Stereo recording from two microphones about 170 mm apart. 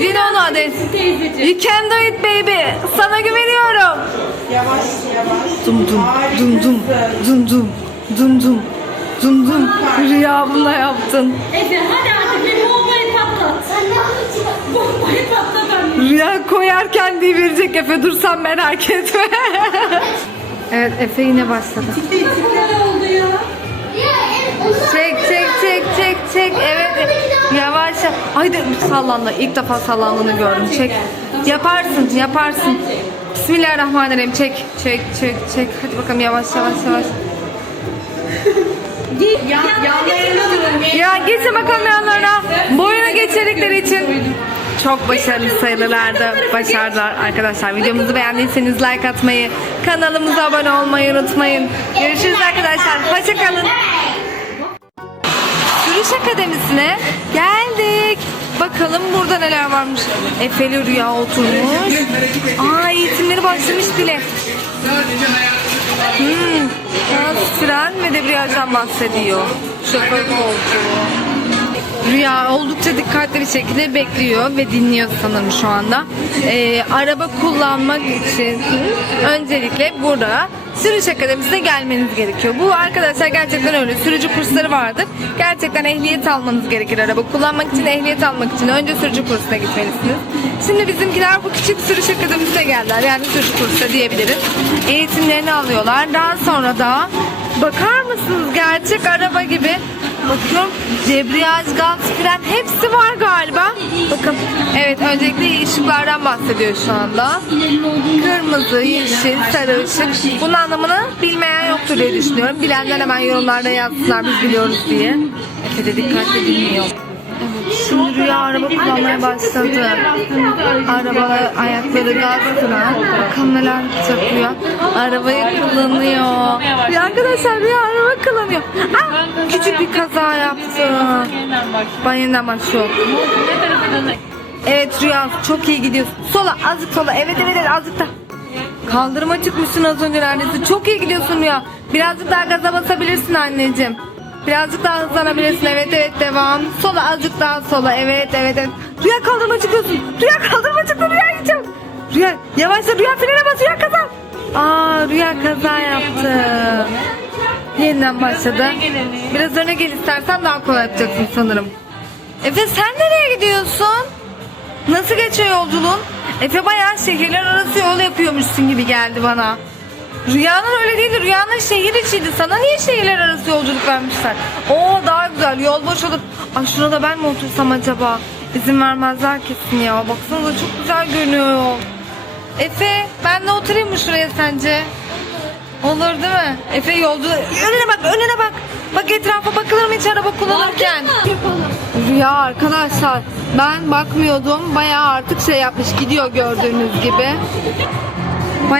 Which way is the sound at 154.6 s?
10° left (ahead or behind).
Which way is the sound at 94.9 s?
5° left (ahead or behind).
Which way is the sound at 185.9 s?
Centre (ahead or behind).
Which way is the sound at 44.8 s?
5° left (ahead or behind).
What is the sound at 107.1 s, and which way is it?
A woman's voice, 25° left (ahead or behind).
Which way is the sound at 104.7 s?
Centre (ahead or behind).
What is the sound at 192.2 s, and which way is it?
Speech, 5° right (ahead or behind).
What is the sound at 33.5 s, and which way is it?
A woman's voice, 5° left (ahead or behind).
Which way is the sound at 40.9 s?
5° left (ahead or behind).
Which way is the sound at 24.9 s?
Centre (ahead or behind).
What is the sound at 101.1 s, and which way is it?
Music, centre (ahead or behind).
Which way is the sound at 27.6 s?
10° left (ahead or behind).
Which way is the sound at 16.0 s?
5° left (ahead or behind).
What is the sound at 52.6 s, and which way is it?
Speech, 5° left (ahead or behind).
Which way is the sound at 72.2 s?
Centre (ahead or behind).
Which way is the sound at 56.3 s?
5° right (ahead or behind).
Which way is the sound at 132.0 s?
10° left (ahead or behind).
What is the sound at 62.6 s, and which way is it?
A woman's voice, 15° left (ahead or behind).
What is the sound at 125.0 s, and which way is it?
A woman's voice, 5° left (ahead or behind).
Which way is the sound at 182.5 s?
Centre (ahead or behind).